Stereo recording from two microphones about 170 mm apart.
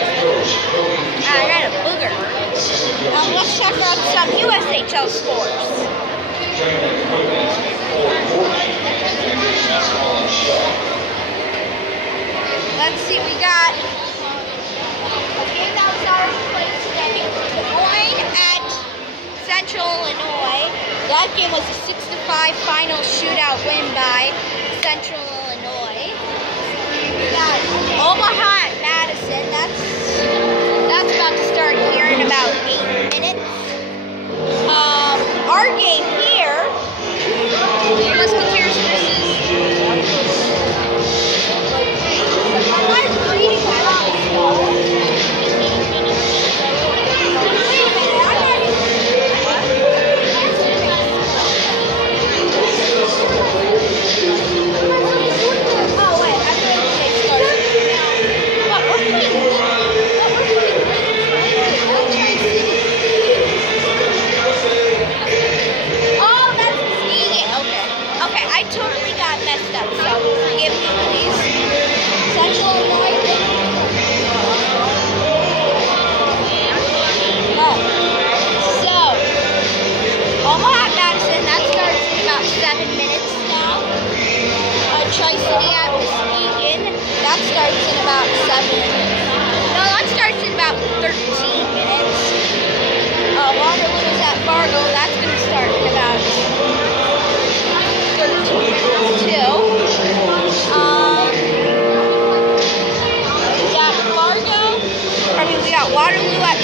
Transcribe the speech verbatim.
I got a booger. Um, let's check out some U S H L scores. Let's see, we got a game that was already played today. Des Moines at Central Illinois. That game was a six to five final shootout win by Central Illinois. We got Omaha at Madison. That's that's about to start here in about eight minutes. Um, our game here, Musketeers versus. I'm not reading that. Tri-City at Muskegon, that starts in about seven. No, that starts in about thirteen minutes. Uh, Waterloo is at Fargo, that's going to start in about thirteen minutes too. Um, we got Fargo, I mean we got Waterloo at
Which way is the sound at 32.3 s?
10° left (ahead or behind).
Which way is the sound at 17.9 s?
55° left (ahead or behind).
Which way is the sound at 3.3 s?
40° left (ahead or behind).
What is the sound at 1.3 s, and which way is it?
Music, 10° left (ahead or behind).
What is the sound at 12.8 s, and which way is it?
Speech, 15° left (ahead or behind).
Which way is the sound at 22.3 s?
20° left (ahead or behind).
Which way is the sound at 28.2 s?
10° left (ahead or behind).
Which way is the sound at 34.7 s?
30° left (ahead or behind).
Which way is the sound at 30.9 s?
25° left (ahead or behind).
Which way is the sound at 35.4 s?
15° left (ahead or behind).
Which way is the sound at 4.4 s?
10° left (ahead or behind).